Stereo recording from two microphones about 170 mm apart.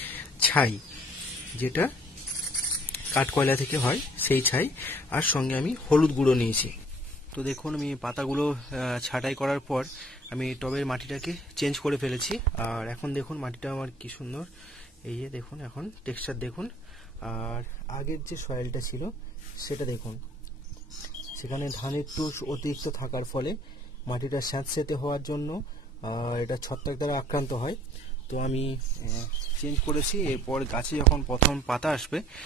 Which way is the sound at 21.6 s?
20° left (ahead or behind).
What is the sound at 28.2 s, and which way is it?
Speech, 45° left (ahead or behind).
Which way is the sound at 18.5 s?
20° left (ahead or behind).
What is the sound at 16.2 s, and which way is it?
Speech, 5° left (ahead or behind).